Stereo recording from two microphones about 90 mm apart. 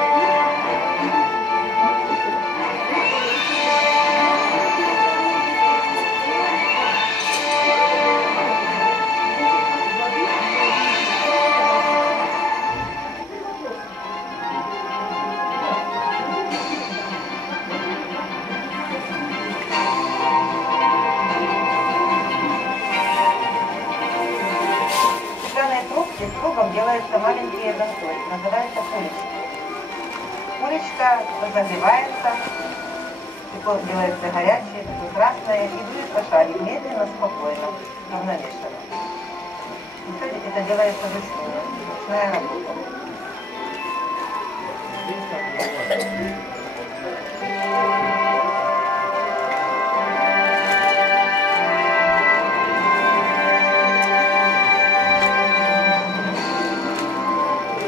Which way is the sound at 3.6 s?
Centre (ahead or behind).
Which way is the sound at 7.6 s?
Centre (ahead or behind).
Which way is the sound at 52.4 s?
30° left (ahead or behind).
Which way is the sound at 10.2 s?
Centre (ahead or behind).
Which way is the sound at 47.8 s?
20° left (ahead or behind).